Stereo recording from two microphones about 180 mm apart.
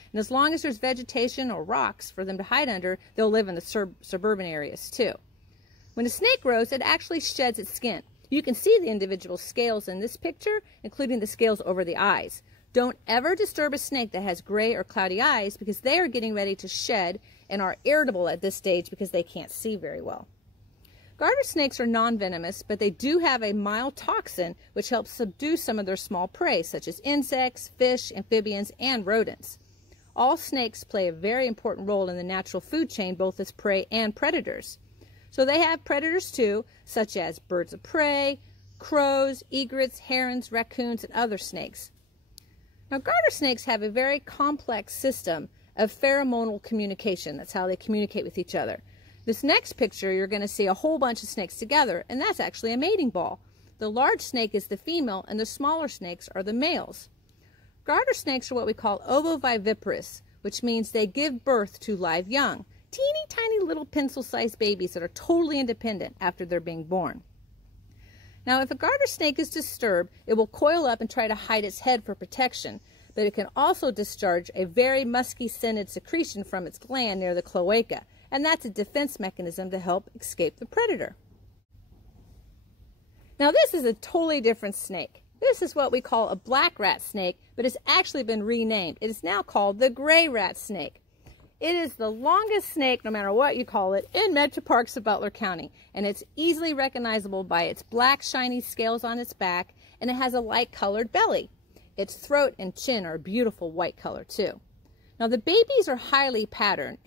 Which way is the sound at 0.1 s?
20° left (ahead or behind).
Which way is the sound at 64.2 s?
20° left (ahead or behind).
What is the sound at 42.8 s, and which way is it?
Speech, 20° left (ahead or behind).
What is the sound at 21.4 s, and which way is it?
A woman's voice, 20° left (ahead or behind).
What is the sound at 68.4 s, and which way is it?
Speech, 20° left (ahead or behind).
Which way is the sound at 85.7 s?
20° left (ahead or behind).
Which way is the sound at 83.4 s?
20° left (ahead or behind).